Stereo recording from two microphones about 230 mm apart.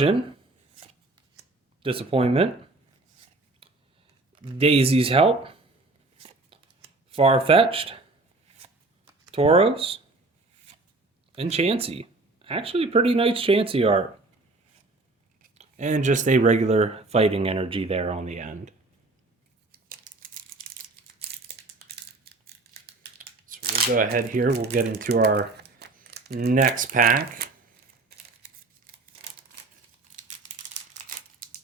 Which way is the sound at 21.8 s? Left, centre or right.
Right.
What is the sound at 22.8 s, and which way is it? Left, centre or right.
Crumpling, right.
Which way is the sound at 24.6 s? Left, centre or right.
Right.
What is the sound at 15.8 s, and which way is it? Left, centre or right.
Speech, right.